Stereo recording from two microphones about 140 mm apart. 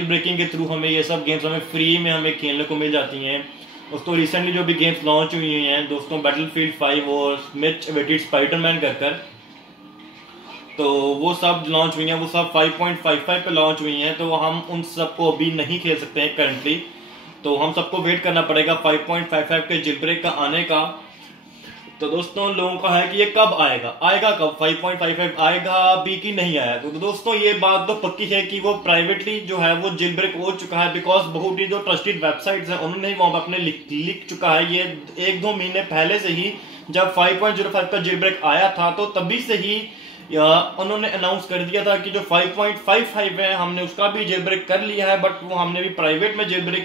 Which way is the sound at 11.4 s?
50° right (ahead or behind).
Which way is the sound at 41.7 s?
45° right (ahead or behind).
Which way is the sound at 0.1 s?
55° right (ahead or behind).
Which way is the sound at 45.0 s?
40° right (ahead or behind).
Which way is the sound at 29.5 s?
50° right (ahead or behind).